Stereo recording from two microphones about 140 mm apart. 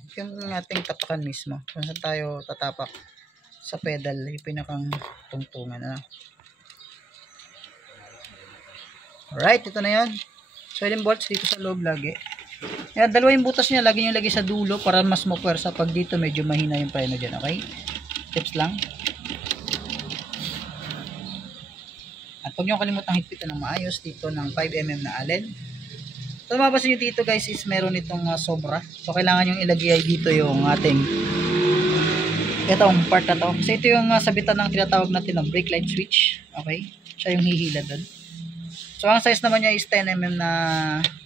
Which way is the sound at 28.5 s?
5° right (ahead or behind).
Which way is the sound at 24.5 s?
10° left (ahead or behind).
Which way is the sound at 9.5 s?
15° left (ahead or behind).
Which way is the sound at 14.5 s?
5° right (ahead or behind).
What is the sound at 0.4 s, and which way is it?
Speech, 15° left (ahead or behind).